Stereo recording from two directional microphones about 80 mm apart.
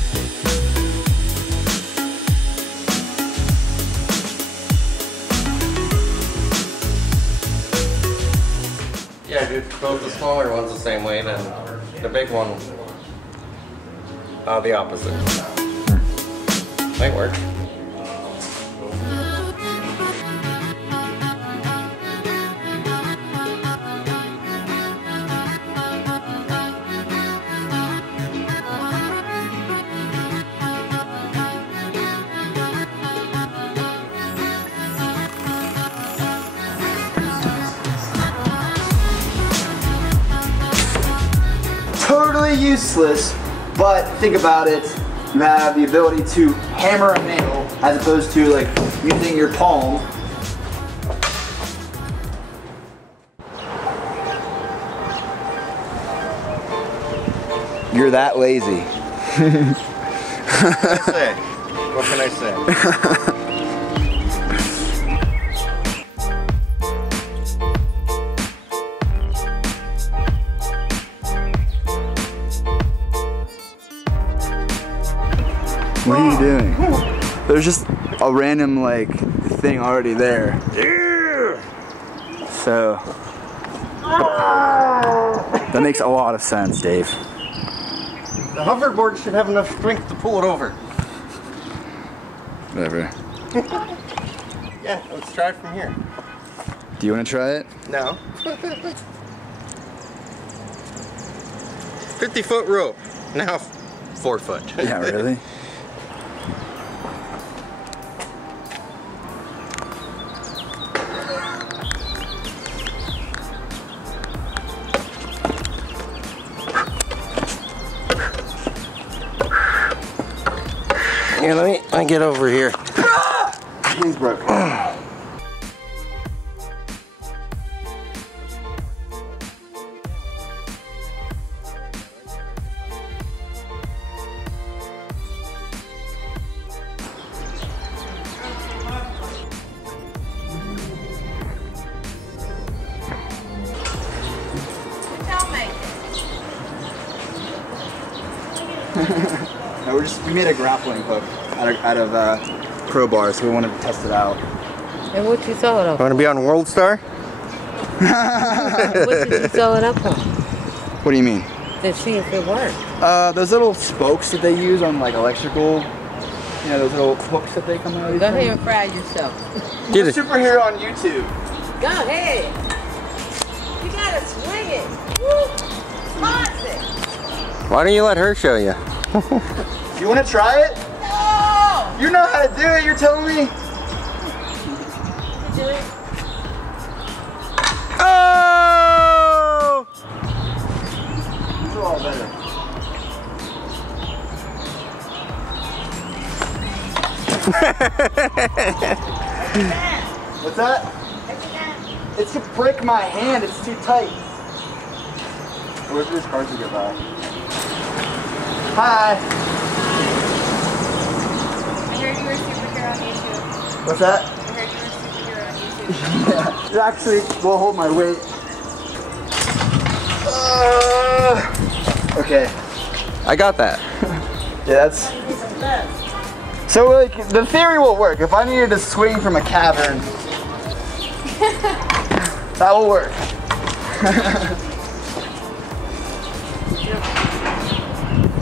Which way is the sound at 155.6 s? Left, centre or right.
Centre.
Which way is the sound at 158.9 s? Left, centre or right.
Centre.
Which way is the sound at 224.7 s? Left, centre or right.
Centre.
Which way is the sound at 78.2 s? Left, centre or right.
Centre.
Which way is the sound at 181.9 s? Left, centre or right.
Centre.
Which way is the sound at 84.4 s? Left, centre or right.
Centre.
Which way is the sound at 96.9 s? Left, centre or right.
Centre.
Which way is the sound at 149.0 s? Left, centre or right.
Right.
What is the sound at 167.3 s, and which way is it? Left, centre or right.
Speech, left.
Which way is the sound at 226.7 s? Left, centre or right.
Centre.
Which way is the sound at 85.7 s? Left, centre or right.
Right.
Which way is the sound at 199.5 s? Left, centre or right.
Centre.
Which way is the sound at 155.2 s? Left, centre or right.
Right.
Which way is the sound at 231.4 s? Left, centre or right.
Centre.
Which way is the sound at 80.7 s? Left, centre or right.
Right.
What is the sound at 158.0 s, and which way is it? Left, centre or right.
Speech, left.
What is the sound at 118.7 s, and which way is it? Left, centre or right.
Chicken, centre.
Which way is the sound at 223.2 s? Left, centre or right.
Centre.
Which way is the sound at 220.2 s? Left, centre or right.
Centre.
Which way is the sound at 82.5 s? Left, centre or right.
Right.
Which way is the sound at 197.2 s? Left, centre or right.
Centre.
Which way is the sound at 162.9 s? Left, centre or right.
Left.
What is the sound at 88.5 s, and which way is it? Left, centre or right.
Speech, centre.